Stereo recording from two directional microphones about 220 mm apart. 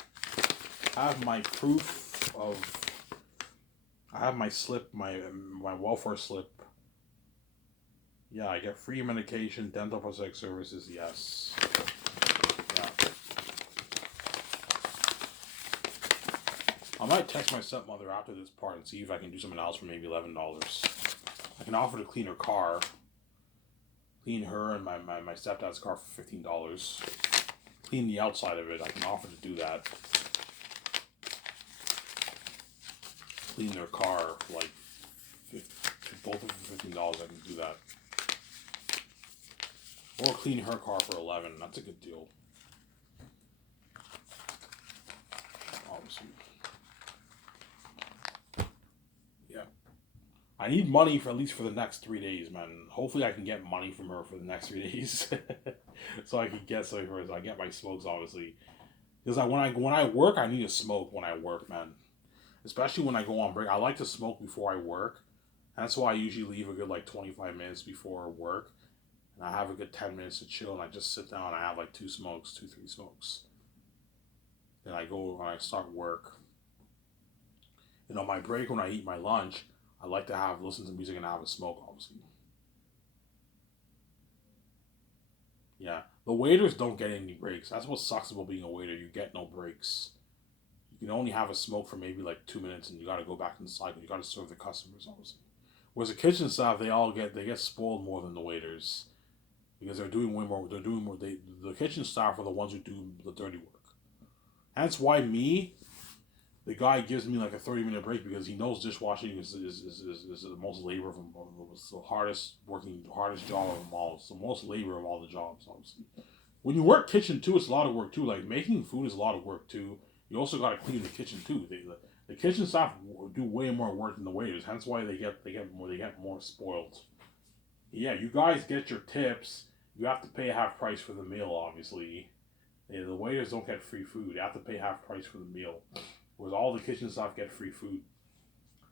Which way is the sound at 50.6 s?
20° left (ahead or behind).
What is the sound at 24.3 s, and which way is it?
Speech, 20° left (ahead or behind).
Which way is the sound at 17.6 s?
25° left (ahead or behind).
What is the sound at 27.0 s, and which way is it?
Crumpling, 35° left (ahead or behind).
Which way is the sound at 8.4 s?
20° left (ahead or behind).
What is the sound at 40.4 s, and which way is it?
Speech, 20° left (ahead or behind).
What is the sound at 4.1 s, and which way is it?
Speech, 25° left (ahead or behind).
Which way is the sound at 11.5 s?
35° left (ahead or behind).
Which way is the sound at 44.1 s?
40° left (ahead or behind).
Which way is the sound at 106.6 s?
25° left (ahead or behind).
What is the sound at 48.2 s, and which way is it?
Crunch, 10° left (ahead or behind).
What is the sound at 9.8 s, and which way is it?
Speech, 40° left (ahead or behind).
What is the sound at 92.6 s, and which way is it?
Speech, 25° left (ahead or behind).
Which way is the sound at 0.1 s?
40° left (ahead or behind).